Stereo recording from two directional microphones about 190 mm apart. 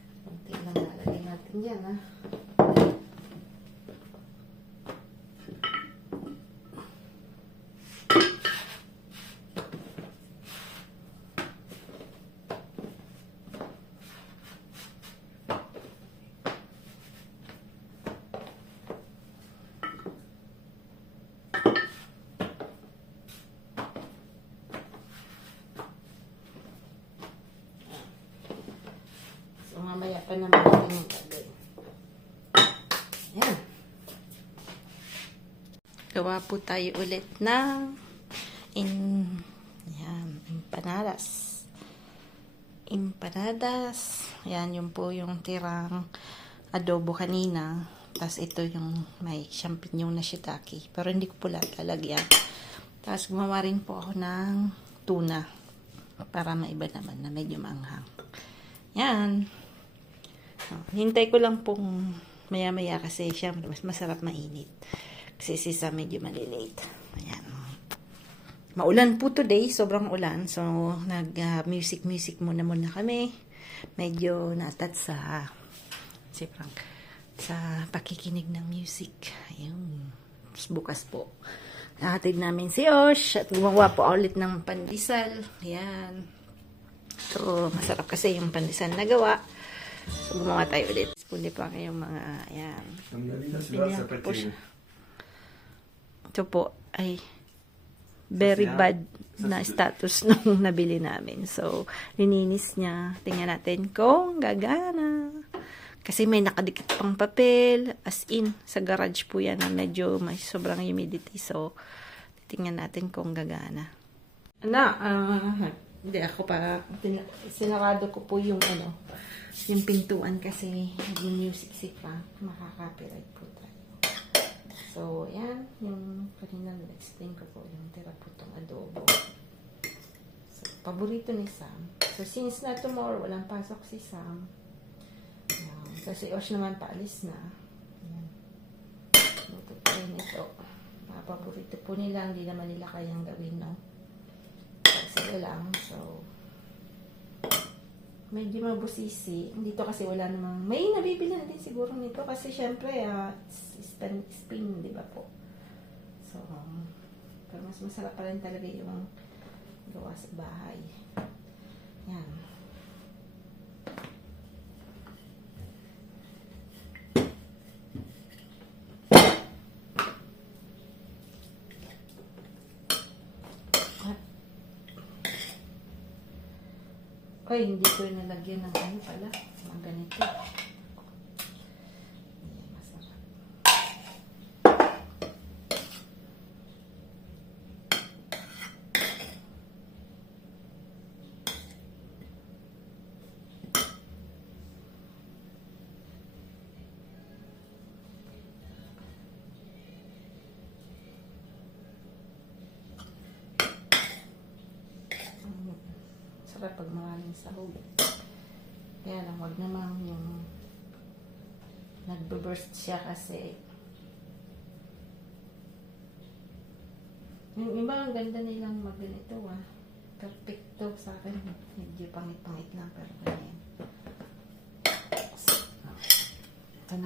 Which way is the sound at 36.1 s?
5° left (ahead or behind).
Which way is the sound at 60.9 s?
5° right (ahead or behind).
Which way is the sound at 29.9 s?
25° right (ahead or behind).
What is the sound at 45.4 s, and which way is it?
Speech, centre (ahead or behind).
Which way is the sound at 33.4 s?
35° right (ahead or behind).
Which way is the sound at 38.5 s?
Centre (ahead or behind).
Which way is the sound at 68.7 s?
Centre (ahead or behind).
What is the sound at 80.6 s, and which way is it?
A woman's voice, 10° left (ahead or behind).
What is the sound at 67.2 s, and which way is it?
Whispering, centre (ahead or behind).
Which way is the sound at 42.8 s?
Centre (ahead or behind).